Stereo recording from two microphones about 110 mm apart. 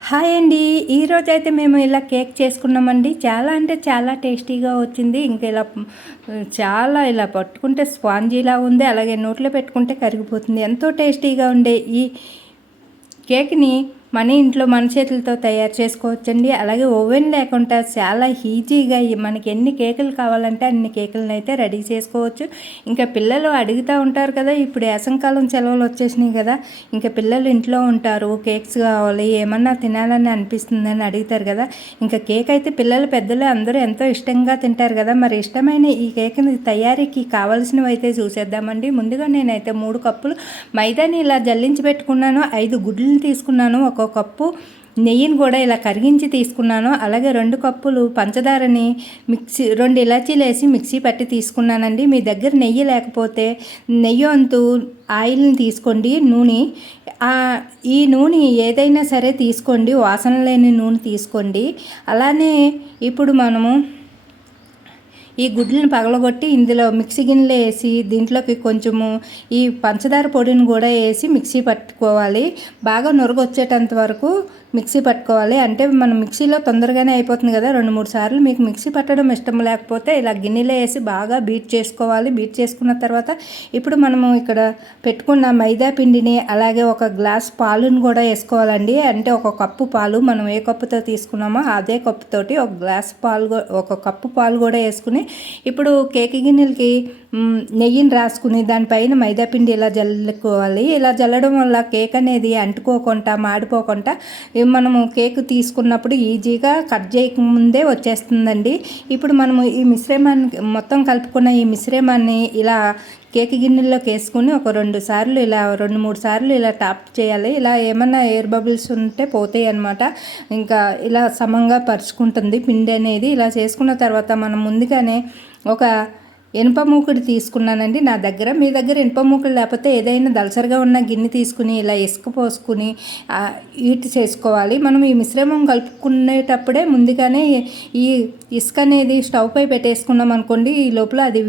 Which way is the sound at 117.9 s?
40° right (ahead or behind).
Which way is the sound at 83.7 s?
25° right (ahead or behind).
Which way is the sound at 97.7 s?
35° right (ahead or behind).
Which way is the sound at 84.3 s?
40° right (ahead or behind).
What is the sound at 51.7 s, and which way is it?
A woman's voice, 30° right (ahead or behind).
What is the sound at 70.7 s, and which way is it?
Speech, 30° right (ahead or behind).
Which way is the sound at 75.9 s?
20° right (ahead or behind).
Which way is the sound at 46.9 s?
20° right (ahead or behind).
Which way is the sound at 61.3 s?
35° right (ahead or behind).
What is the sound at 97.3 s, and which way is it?
Speech, 15° right (ahead or behind).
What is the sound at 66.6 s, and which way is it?
A woman's voice, 30° right (ahead or behind).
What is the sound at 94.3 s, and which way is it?
Speech, 45° right (ahead or behind).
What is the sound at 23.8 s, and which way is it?
A woman's voice, 15° right (ahead or behind).